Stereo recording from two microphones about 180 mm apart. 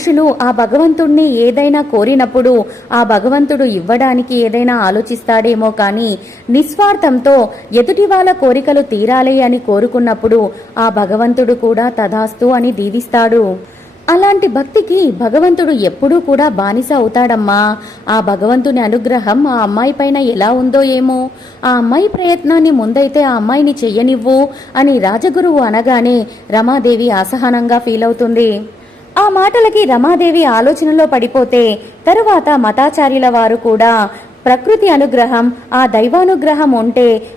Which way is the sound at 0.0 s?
15° left (ahead or behind).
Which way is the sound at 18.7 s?
20° left (ahead or behind).